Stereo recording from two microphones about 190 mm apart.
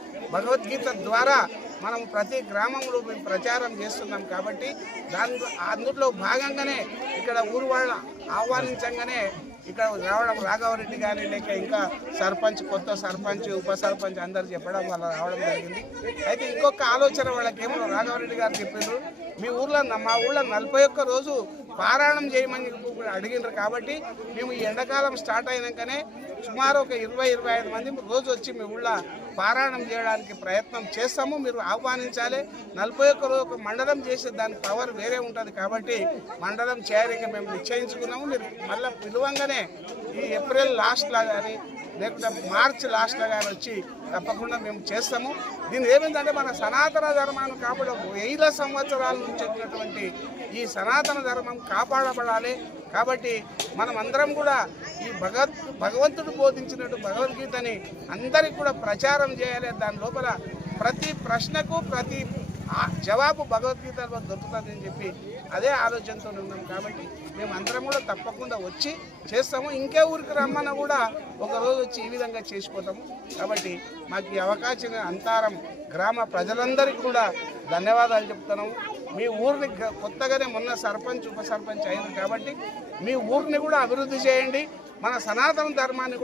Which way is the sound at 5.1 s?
Centre (ahead or behind).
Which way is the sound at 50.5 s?
Centre (ahead or behind).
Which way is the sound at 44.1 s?
5° right (ahead or behind).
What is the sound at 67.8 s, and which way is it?
Speech, centre (ahead or behind).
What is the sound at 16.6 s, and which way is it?
A man's voice, 5° right (ahead or behind).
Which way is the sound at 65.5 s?
Centre (ahead or behind).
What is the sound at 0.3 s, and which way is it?
A man's voice, centre (ahead or behind).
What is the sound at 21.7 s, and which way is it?
A man's voice, centre (ahead or behind).